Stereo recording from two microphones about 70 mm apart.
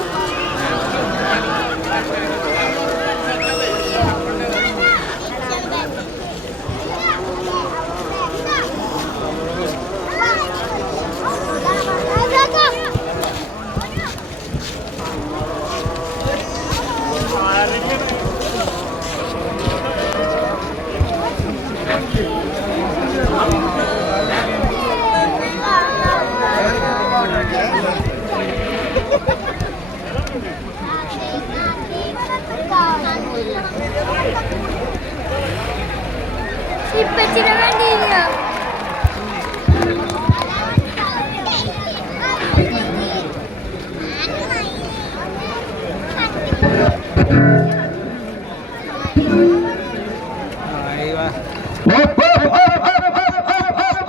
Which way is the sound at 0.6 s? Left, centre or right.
Centre.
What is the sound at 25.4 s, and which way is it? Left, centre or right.
Run, left.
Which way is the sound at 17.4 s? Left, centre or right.
Left.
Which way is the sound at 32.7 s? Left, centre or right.
Left.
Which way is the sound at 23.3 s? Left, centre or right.
Left.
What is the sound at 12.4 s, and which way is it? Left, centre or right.
Music, centre.